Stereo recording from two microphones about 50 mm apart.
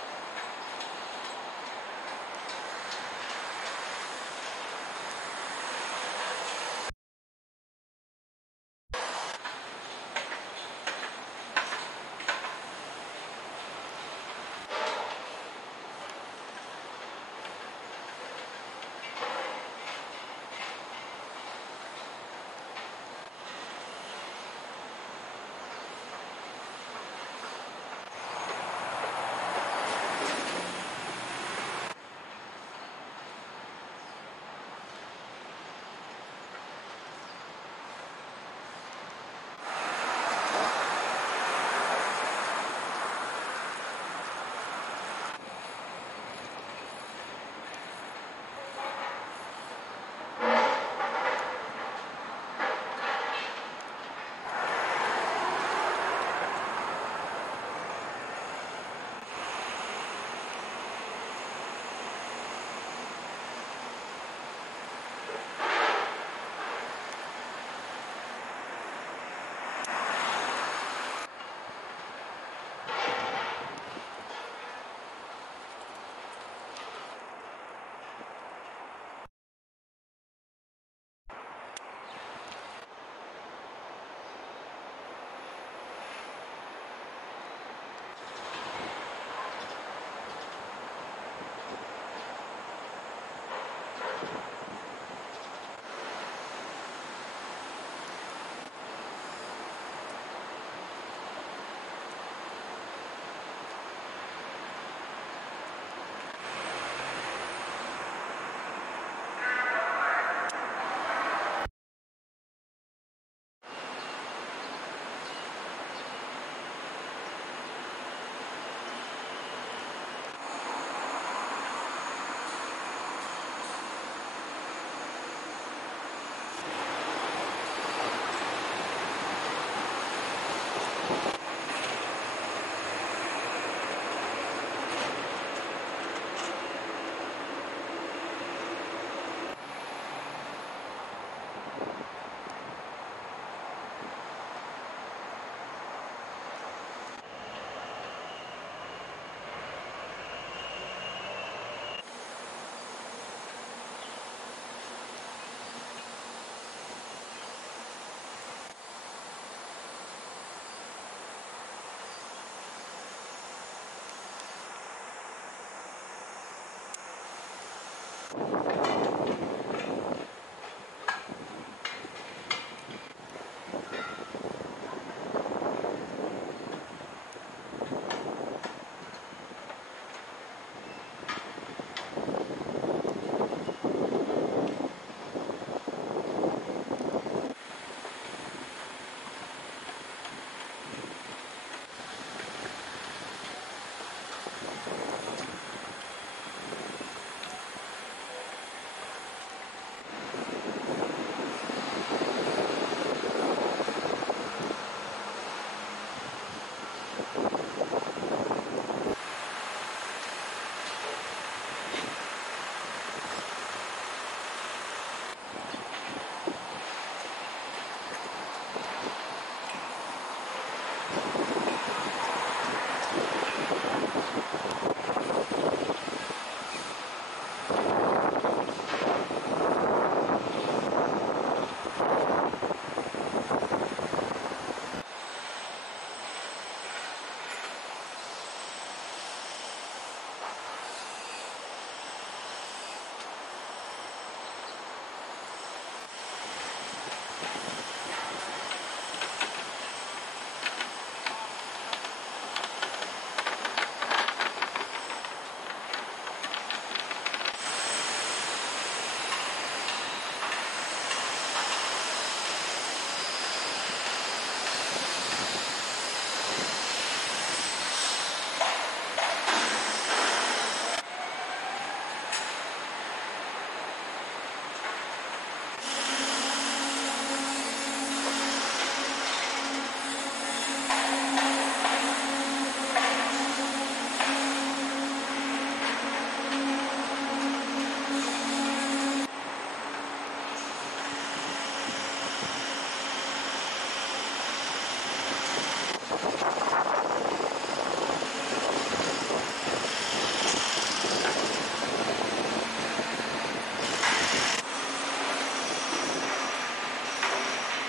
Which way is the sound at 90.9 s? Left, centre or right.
Centre.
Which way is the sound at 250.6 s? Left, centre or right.
Centre.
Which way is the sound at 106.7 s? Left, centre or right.
Centre.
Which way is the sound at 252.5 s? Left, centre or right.
Centre.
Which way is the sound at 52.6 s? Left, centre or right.
Centre.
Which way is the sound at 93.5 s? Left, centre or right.
Centre.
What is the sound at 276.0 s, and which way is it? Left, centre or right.
Blender, centre.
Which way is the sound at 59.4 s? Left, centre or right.
Centre.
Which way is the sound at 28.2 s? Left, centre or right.
Centre.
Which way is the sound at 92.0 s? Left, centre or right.
Centre.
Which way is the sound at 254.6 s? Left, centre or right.
Centre.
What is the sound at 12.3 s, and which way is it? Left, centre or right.
Tick-tock, centre.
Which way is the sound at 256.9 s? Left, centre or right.
Left.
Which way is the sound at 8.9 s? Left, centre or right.
Centre.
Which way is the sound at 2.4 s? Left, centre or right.
Centre.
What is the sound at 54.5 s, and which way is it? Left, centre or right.
Vehicle, centre.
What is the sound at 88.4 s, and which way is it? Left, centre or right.
Train, centre.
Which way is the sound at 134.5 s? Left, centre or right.
Centre.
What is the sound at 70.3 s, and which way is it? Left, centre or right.
Waves, centre.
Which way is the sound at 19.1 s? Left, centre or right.
Centre.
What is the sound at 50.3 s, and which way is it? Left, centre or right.
Music, centre.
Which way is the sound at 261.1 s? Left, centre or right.
Centre.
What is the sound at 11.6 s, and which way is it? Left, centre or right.
Tick-tock, right.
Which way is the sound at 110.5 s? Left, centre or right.
Centre.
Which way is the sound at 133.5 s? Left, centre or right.
Left.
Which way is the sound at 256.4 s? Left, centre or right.
Left.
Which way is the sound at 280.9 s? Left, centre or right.
Centre.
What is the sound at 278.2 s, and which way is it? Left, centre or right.
Vacuum cleaner, centre.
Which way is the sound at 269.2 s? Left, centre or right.
Centre.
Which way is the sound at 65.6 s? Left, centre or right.
Centre.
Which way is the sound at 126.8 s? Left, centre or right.
Centre.